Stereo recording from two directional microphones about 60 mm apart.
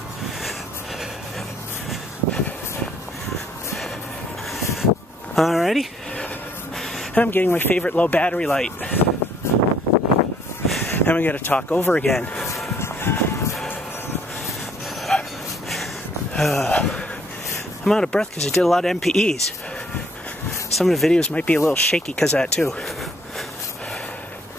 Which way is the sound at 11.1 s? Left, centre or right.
Left.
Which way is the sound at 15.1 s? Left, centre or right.
Centre.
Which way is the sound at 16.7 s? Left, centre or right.
Left.